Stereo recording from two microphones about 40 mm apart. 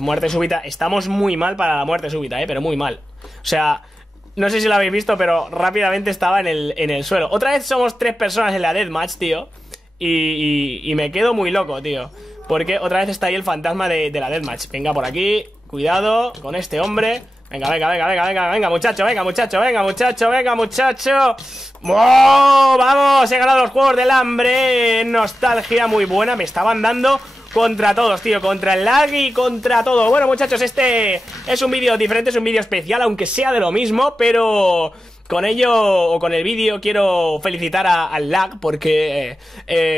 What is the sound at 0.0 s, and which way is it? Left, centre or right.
Speech, centre.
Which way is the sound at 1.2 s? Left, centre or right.
Right.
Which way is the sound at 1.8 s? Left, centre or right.
Centre.